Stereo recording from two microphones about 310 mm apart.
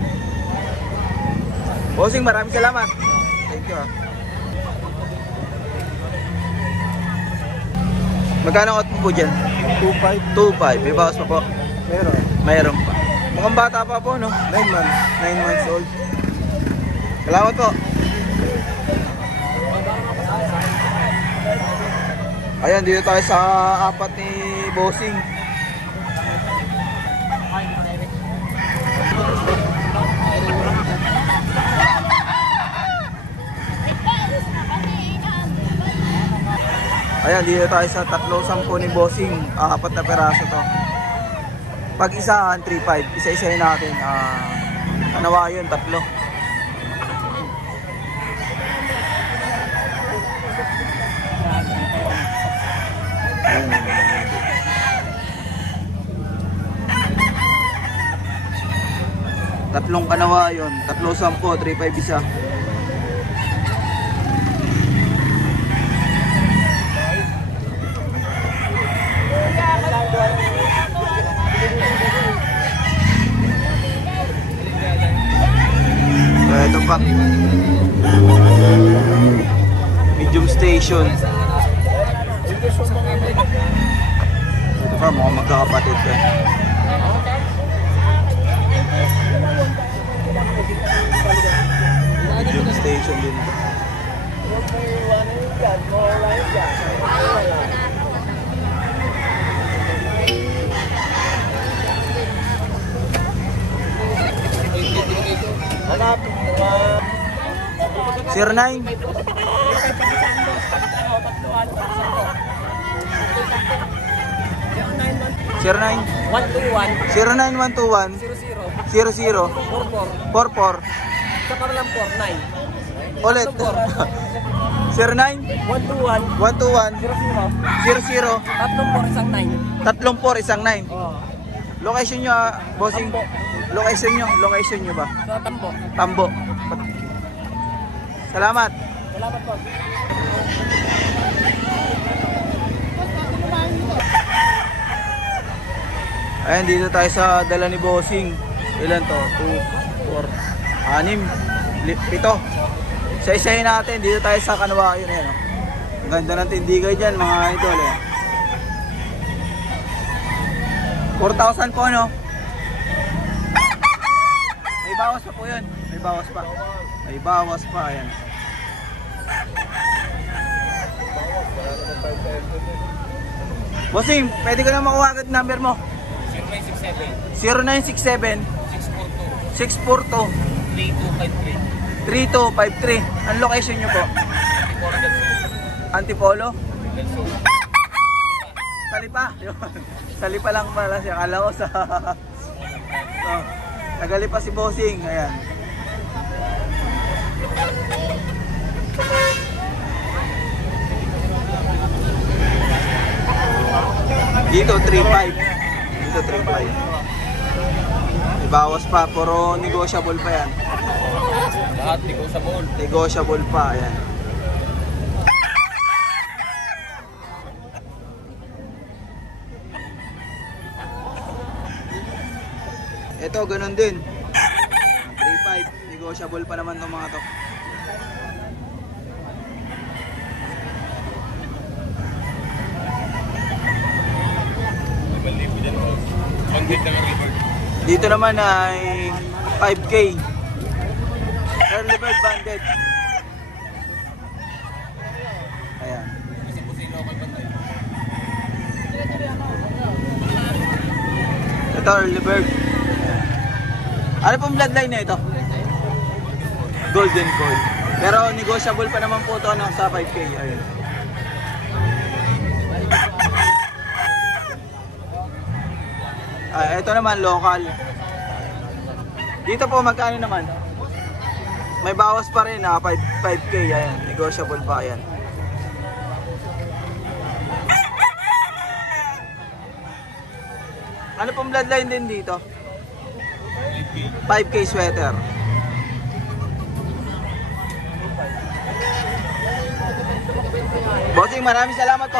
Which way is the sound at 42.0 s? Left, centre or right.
Centre.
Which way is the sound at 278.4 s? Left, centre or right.
Left.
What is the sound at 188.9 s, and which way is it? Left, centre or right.
Speech, centre.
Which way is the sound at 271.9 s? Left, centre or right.
Centre.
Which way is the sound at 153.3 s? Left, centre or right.
Centre.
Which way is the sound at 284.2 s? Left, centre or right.
Centre.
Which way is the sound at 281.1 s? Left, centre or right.
Centre.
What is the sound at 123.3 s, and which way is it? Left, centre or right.
Speech, centre.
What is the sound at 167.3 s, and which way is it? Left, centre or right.
Speech, centre.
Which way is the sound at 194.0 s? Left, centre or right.
Centre.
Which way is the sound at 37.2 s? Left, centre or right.
Centre.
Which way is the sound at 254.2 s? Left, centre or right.
Centre.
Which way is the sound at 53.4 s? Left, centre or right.
Right.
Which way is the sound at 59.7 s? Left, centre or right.
Centre.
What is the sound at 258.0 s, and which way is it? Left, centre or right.
Speech, centre.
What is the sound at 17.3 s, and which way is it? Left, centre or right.
Speech, centre.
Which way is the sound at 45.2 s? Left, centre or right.
Centre.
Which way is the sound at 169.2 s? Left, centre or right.
Centre.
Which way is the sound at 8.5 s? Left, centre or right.
Centre.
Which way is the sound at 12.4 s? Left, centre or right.
Centre.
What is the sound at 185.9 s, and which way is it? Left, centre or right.
Speech, centre.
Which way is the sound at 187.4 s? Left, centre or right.
Centre.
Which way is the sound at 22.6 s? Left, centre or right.
Centre.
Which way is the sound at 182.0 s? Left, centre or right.
Centre.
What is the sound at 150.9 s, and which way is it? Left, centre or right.
Speech, centre.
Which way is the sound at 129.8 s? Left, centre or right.
Centre.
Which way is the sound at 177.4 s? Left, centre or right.
Centre.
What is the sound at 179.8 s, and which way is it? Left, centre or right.
Speech, centre.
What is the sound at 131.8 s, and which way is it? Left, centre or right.
Speech, centre.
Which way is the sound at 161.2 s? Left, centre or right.
Centre.